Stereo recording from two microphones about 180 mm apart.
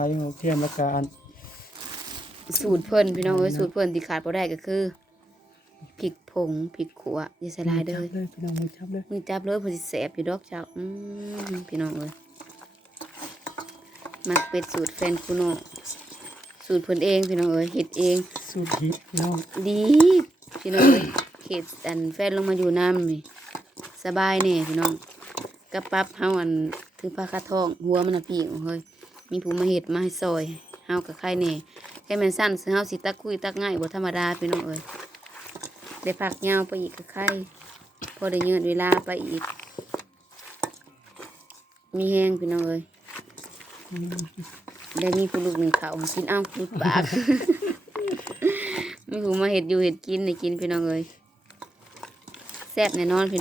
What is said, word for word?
หัวเทียมแล้วกันสูตรเพิ่นพี่น้องเอ้ยสูตรเพิ่นที่ขาดบ่ได้ก็คือพริกผงพริกขั่วอย่าใส่ลายเด้อพี่น้องมือจับเลยมือจับเลยเพิ่นสิแซ่บอยู่ดอกเจ้าอืมพี่น้องเอ้ยมักเป็ดสูตรแฟนคุโนะสูตรเพิ่นเองพี่น้องเอ้ยเฮ็ดเองสูตรฮิตพี่น้องดีพี่น้องเอ้ยเฮ็ดอันแฟนลงมาอยู่น้ำนี่สบายแน่พี่น้องกระปั๊บเฮาอันถือผ้าคาทองหัวมันน่ะพี่เฮ้ยมีผู้มาเฮ็ดมาให้ซอยเฮากับไข่แน่แค่แม่นสั้นเฮาสิตักคุยตักง่ายบ่ธรรมดาพี่น้องเอ้ยได้ผักยาวไปอีกกับไข่พอได้ยืดเวลาไปอีกมีแห้งพี่น้องเอ้ยได้มีผู้ลูกหนึ่งเขากินเอ้าลุดปากมีผู้มาเห็ดอยู่เห็ดกินในกินพี่น้องเอ้ยแซ่บแน่นอนพี่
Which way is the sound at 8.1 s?
55° left (ahead or behind).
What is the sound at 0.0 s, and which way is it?
Speech, 45° left (ahead or behind).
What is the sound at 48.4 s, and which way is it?
Speech, 10° right (ahead or behind).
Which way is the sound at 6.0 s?
Centre (ahead or behind).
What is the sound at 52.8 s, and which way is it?
Speech, centre (ahead or behind).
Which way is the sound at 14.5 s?
5° right (ahead or behind).